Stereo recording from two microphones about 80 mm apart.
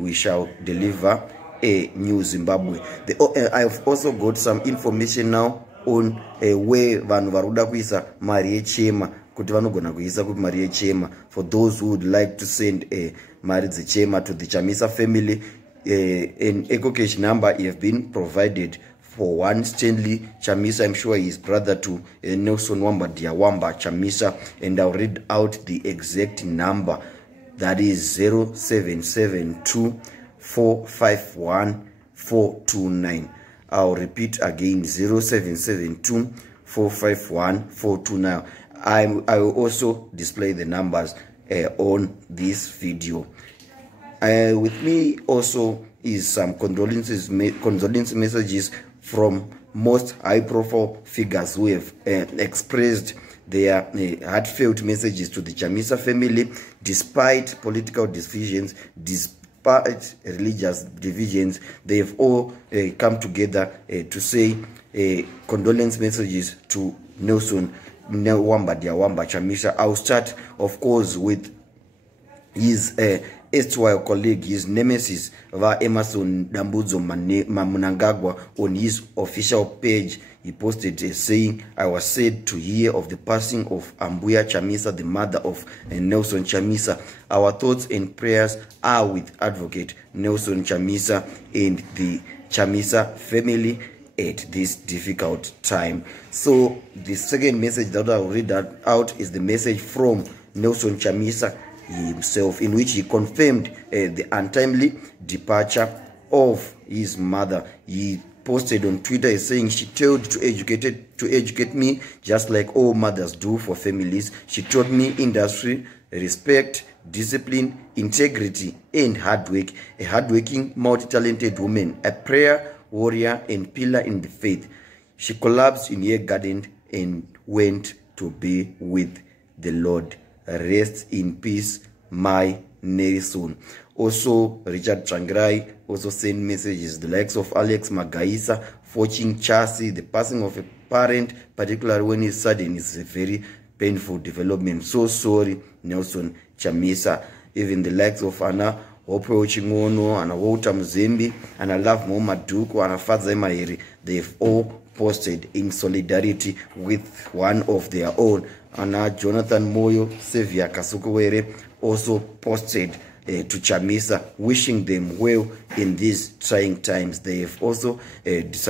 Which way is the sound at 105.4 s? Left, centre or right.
Left.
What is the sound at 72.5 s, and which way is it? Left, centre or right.
Speech, left.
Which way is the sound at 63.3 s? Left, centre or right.
Left.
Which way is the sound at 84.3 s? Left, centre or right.
Left.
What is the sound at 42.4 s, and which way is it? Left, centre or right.
Speech, left.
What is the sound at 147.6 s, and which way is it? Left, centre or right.
Speech, left.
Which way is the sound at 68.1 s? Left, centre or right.
Left.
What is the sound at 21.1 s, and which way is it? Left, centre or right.
Speech, left.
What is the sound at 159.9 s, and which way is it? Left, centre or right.
Speech, left.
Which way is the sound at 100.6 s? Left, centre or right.
Left.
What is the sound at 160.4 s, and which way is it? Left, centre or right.
Speech, left.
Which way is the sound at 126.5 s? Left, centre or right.
Left.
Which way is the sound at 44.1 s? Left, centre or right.
Left.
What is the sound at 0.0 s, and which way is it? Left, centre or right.
A man's voice, left.